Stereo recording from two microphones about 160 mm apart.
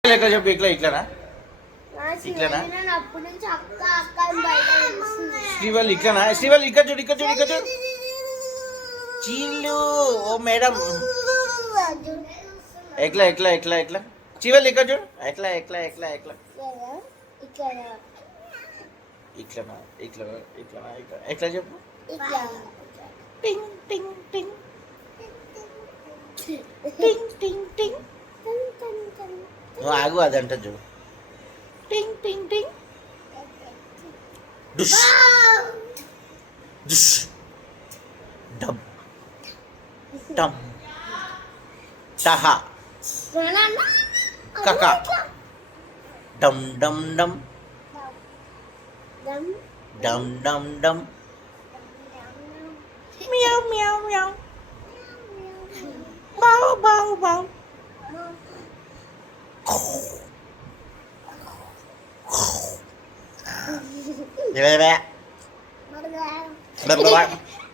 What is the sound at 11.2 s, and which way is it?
Crying, 10° right (ahead or behind).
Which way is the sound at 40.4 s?
10° left (ahead or behind).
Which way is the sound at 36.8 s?
5° left (ahead or behind).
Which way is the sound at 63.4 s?
20° right (ahead or behind).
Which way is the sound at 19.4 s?
5° left (ahead or behind).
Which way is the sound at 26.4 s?
35° right (ahead or behind).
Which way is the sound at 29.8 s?
5° left (ahead or behind).